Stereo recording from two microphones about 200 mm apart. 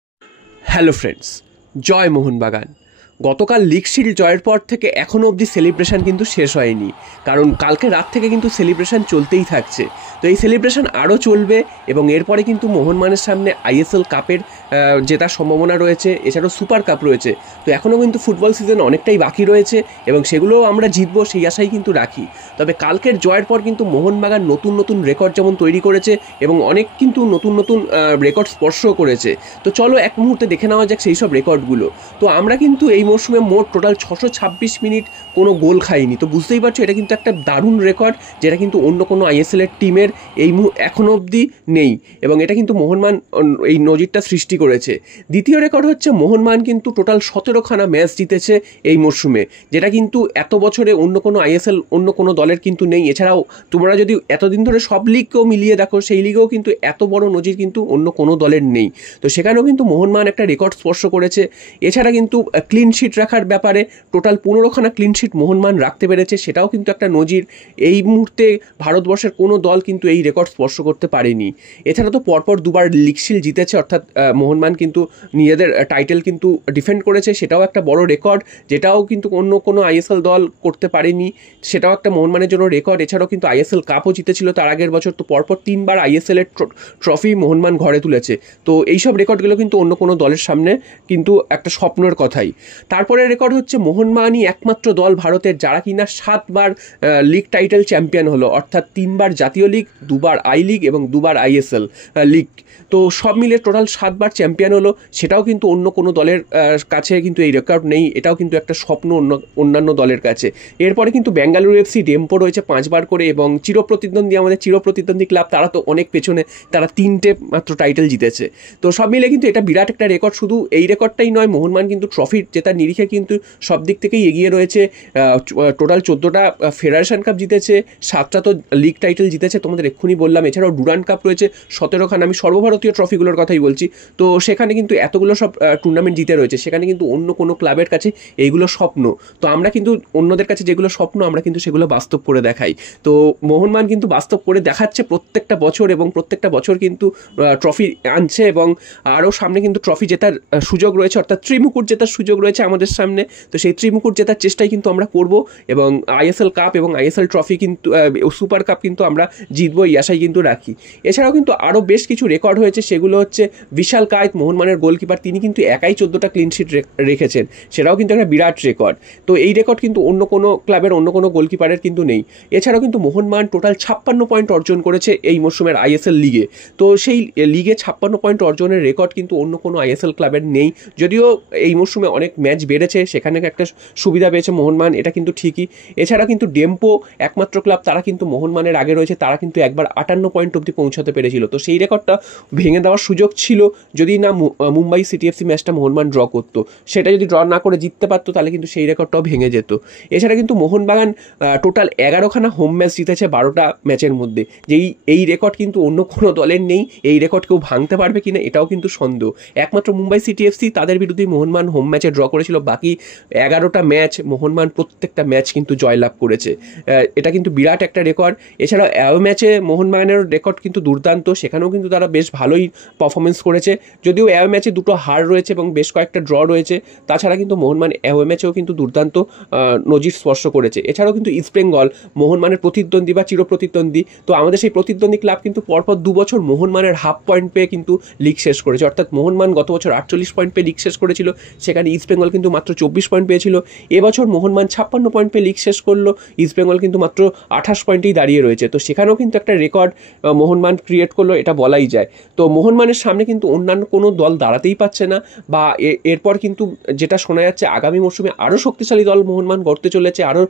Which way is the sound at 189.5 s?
35° right (ahead or behind).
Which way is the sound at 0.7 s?
50° right (ahead or behind).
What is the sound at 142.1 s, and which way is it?
Speech, 50° right (ahead or behind).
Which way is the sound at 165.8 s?
45° right (ahead or behind).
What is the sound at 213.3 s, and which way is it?
Speech, 50° right (ahead or behind).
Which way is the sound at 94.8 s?
45° right (ahead or behind).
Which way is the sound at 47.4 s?
55° right (ahead or behind).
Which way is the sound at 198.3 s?
45° right (ahead or behind).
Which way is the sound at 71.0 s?
45° right (ahead or behind).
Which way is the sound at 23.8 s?
50° right (ahead or behind).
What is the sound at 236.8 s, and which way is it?
Speech, 45° right (ahead or behind).